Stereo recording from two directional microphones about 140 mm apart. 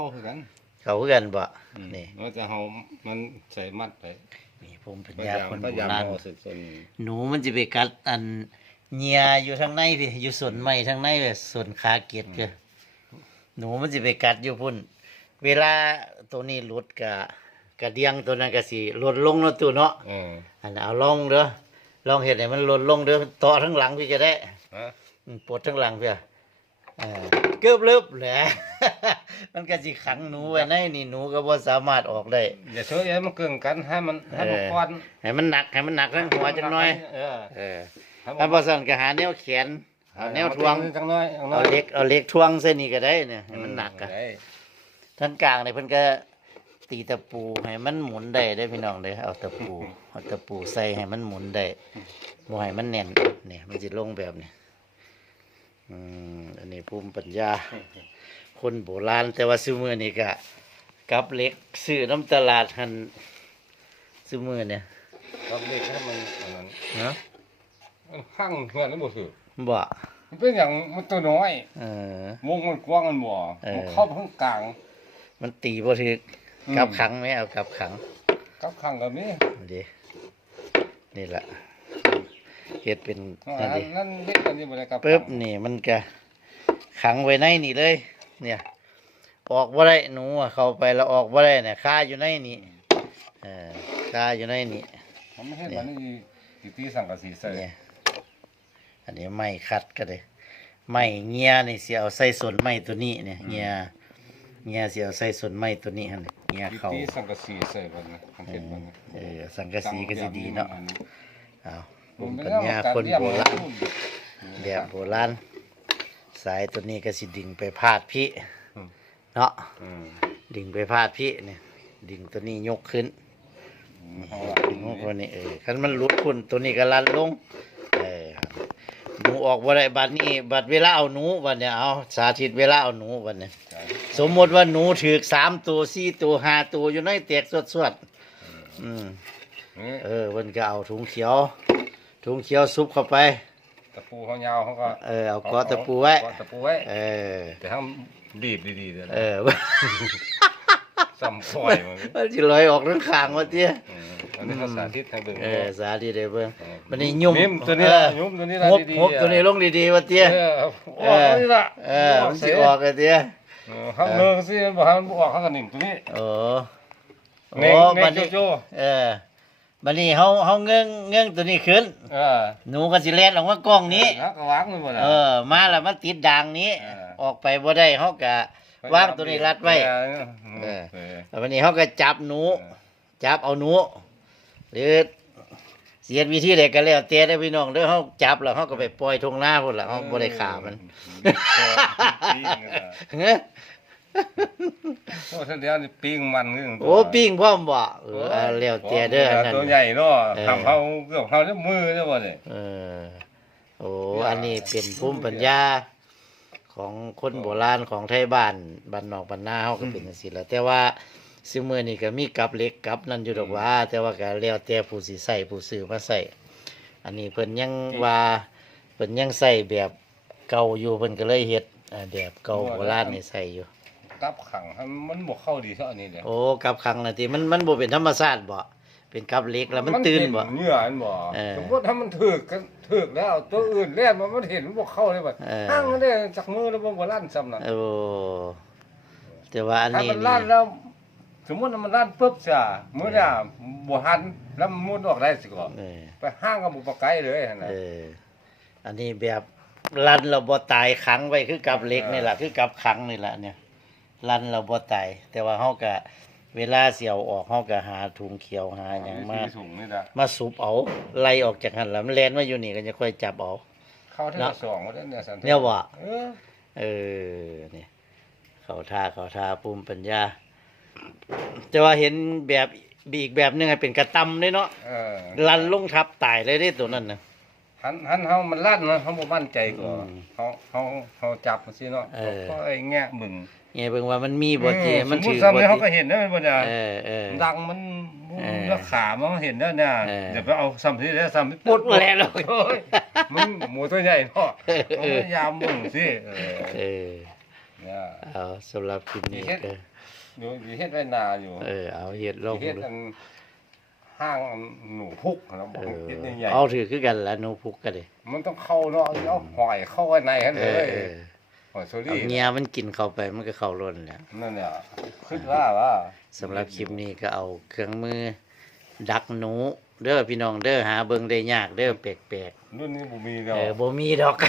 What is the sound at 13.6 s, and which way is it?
Speech, 15° right (ahead or behind).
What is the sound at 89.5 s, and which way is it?
Speech, 10° right (ahead or behind).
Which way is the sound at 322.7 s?
25° left (ahead or behind).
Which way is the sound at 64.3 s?
10° right (ahead or behind).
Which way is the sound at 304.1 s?
15° left (ahead or behind).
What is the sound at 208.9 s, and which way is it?
Speech, 5° right (ahead or behind).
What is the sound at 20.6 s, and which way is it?
Speech, 25° right (ahead or behind).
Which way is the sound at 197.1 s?
5° right (ahead or behind).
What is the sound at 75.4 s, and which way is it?
Speech, 10° right (ahead or behind).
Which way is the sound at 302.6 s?
25° left (ahead or behind).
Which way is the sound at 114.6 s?
Centre (ahead or behind).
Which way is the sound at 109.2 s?
5° right (ahead or behind).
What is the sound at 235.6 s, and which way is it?
Speech, 20° left (ahead or behind).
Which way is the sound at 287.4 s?
30° left (ahead or behind).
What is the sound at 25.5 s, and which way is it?
Speech, 25° right (ahead or behind).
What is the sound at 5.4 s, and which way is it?
Speech, 90° right.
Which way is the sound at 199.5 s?
25° left (ahead or behind).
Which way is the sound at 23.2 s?
25° right (ahead or behind).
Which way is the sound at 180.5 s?
5° right (ahead or behind).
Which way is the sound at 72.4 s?
15° left (ahead or behind).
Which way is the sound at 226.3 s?
5° right (ahead or behind).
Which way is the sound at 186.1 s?
Centre (ahead or behind).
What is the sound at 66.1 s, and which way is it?
Speech, centre (ahead or behind).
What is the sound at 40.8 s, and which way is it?
Speech, 35° right (ahead or behind).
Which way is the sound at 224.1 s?
25° left (ahead or behind).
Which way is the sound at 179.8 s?
20° left (ahead or behind).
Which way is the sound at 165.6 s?
10° left (ahead or behind).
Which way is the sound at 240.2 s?
20° left (ahead or behind).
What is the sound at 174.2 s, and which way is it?
A man's voice, 20° left (ahead or behind).